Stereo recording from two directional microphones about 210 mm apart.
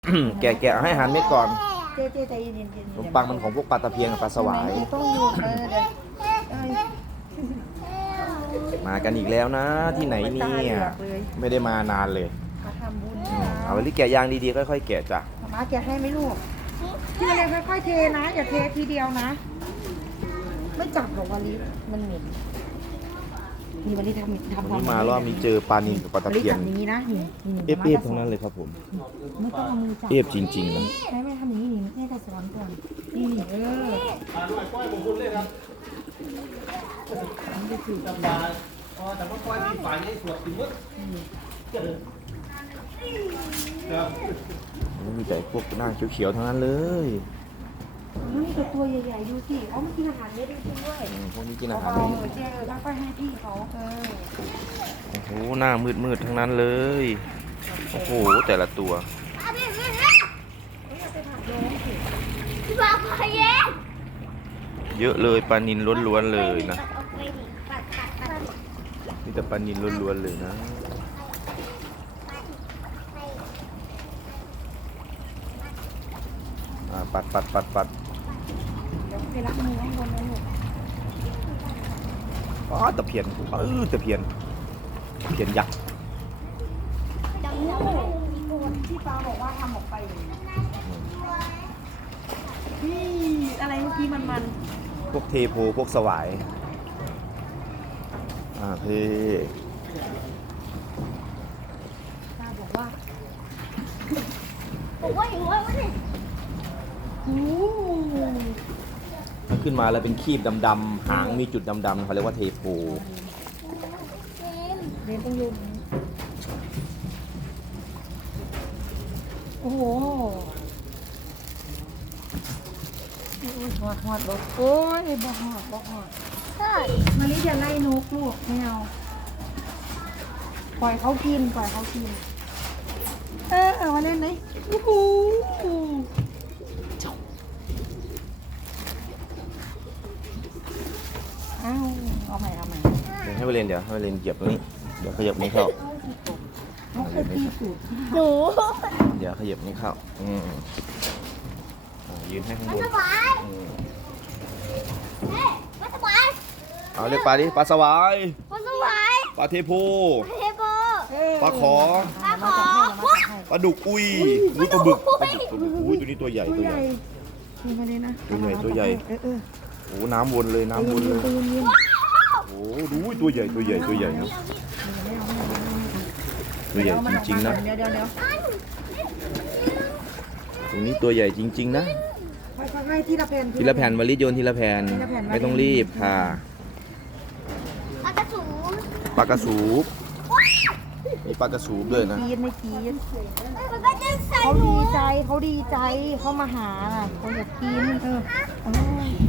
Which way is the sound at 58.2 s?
5° right (ahead or behind).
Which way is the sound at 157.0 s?
10° right (ahead or behind).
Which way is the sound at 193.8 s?
5° right (ahead or behind).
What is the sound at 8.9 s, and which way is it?
Speech, 10° left (ahead or behind).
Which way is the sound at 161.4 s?
40° right (ahead or behind).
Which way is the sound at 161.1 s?
25° right (ahead or behind).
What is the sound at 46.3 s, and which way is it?
Speech, 15° left (ahead or behind).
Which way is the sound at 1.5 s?
10° right (ahead or behind).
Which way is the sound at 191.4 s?
20° right (ahead or behind).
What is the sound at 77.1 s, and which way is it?
Speech, 20° right (ahead or behind).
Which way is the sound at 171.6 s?
25° left (ahead or behind).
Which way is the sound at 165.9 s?
40° right (ahead or behind).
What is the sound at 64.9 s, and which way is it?
Speech, 10° right (ahead or behind).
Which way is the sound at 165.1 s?
10° right (ahead or behind).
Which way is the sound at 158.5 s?
5° left (ahead or behind).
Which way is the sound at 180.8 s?
15° left (ahead or behind).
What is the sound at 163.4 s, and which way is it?
Speech, 45° right (ahead or behind).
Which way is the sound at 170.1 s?
20° right (ahead or behind).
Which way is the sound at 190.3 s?
10° left (ahead or behind).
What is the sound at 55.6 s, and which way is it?
Speech, 15° right (ahead or behind).